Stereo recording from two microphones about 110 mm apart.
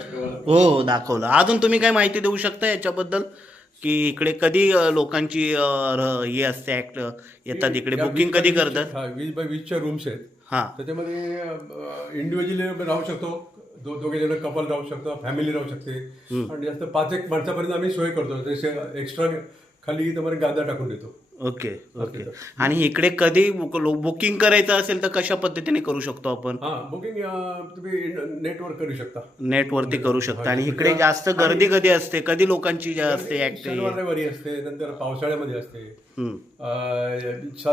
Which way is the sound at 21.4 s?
25° right (ahead or behind).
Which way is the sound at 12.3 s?
15° left (ahead or behind).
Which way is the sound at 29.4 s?
10° right (ahead or behind).